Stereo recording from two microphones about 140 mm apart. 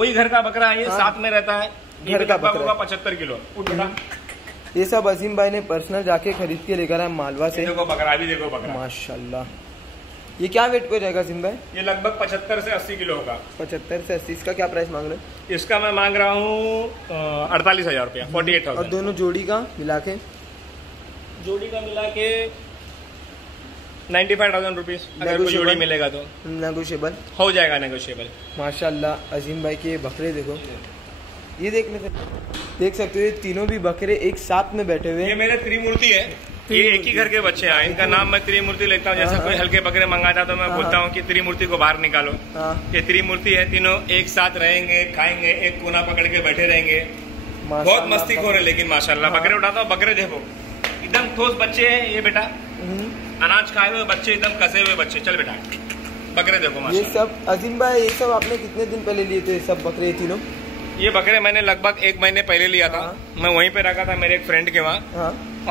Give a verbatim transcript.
कोई घर का बकरा ये साथ में रहता है, घर का बकरा होगा पचहत्तर किलो। ये सब अजीम भाई ने पर्सनल जाके खरीद के लेकर आया मालवा से। देखो बकरा भी, देखो बकरा माशाल्लाह। ये क्या वेट पे रहेगा अजीम भाई? ये लगभग पचहत्तर से अस्सी किलो होगा। पचहत्तर से अस्सी। इसका क्या प्राइस मांग रहे हैं? इसका मैं मांग रहा हूँ अड़तालीस हजार रुपया, फोर्टी एट थाउजेंड। और दोनों जोड़ी का मिला के? जोड़ी का मिला के नाइन्टी फाइव थाउजेंड रुपीज। अगर कोई जोड़ी मिलेगा तो नेगोशिएबल हो जाएगा, नेगोशिएबल। माशाल्लाह अजीम भाई के बकरे देखो, ये देखने से देख सकते हो ये तीनों भी बकरे एक साथ में बैठे हुए। ये मेरे त्रिमूर्ति है, ये एक ही घर के बच्चे हैं। इनका नाम मैं त्रिमूर्ति लेता हूँ। जैसे कोई हल्के बकरे मंगाता तो मैं बोलता हूँ कि त्रिमूर्ति को बाहर निकालो। ये त्रिमूर्ति है, तीनों एक साथ रहेंगे, खाएंगे, एक कोना पकड़ के बैठे रहेंगे। बहुत मस्ती खो रहे, लेकिन माशाल्लाह बकरे उठाता हूँ, बकरे देखो एकदम ठोस बच्चे हैं। ये बेटा अनाज खाए हुए बच्चे, एकदम कसे हुए बच्चे। चल बेटा बकरे देखो। ये सब अजीम भाई, ये सब आपने कितने दिन पहले लिए थे? सब बकरे तीनों ये बकरे मैंने लगभग एक महीने पहले लिया था। मैं वहीं पे रखा था मेरे एक फ्रेंड के वहाँ।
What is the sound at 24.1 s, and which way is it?
A man's voice, 15° left (ahead or behind).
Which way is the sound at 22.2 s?
15° left (ahead or behind).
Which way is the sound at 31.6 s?
Centre (ahead or behind).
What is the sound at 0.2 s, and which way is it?
A man's voice, 30° left (ahead or behind).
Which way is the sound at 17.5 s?
25° left (ahead or behind).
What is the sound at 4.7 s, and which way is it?
A man's voice, 25° left (ahead or behind).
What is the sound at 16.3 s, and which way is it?
Mantra, 45° left (ahead or behind).